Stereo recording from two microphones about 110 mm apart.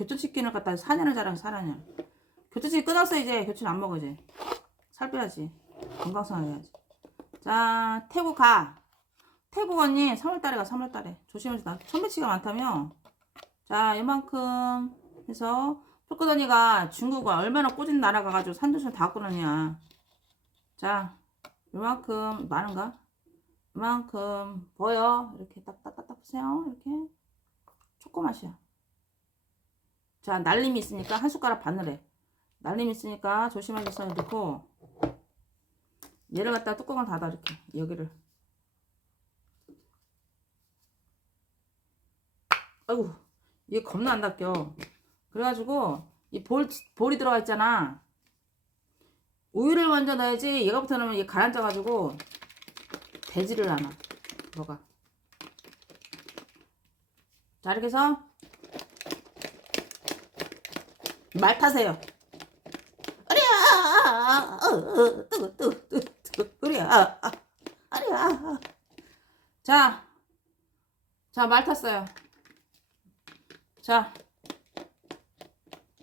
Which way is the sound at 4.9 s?
25° right (ahead or behind).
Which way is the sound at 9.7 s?
25° right (ahead or behind).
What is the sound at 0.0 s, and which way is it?
Speech, 25° right (ahead or behind).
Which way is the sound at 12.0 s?
25° right (ahead or behind).